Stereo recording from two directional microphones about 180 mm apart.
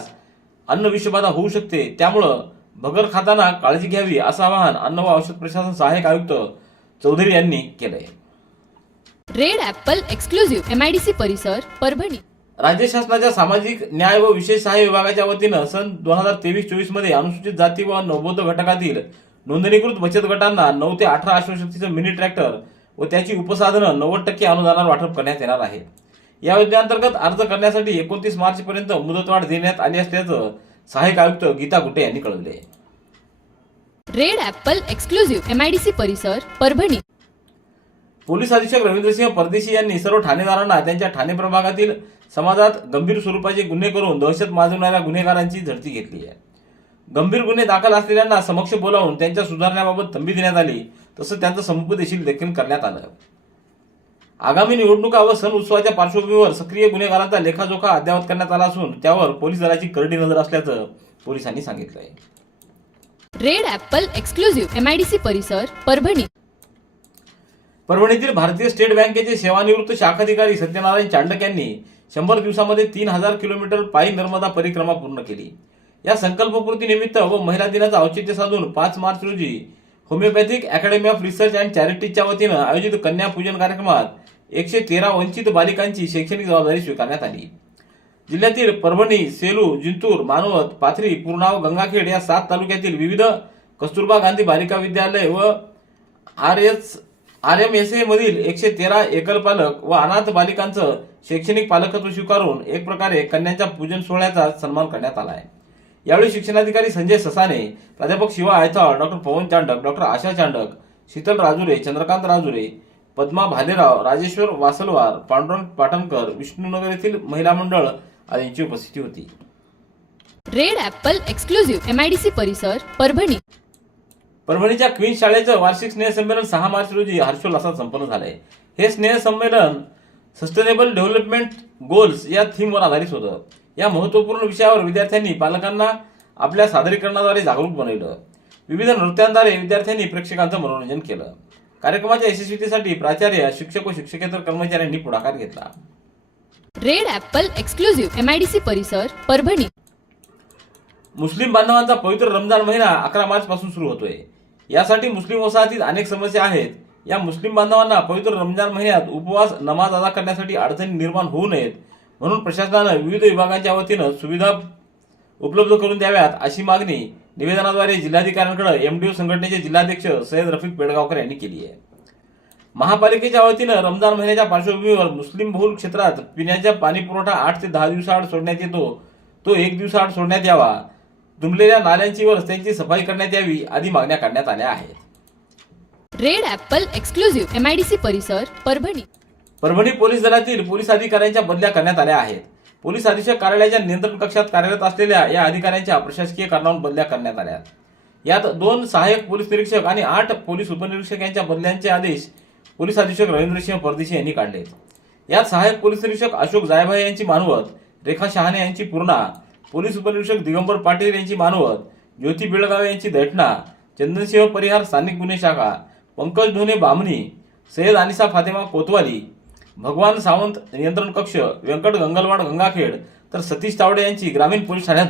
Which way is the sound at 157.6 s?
15° right (ahead or behind).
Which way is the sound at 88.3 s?
15° right (ahead or behind).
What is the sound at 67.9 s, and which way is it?
Speech, 15° right (ahead or behind).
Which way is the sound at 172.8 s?
15° right (ahead or behind).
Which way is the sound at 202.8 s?
15° right (ahead or behind).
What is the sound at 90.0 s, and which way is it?
A man's voice, 15° right (ahead or behind).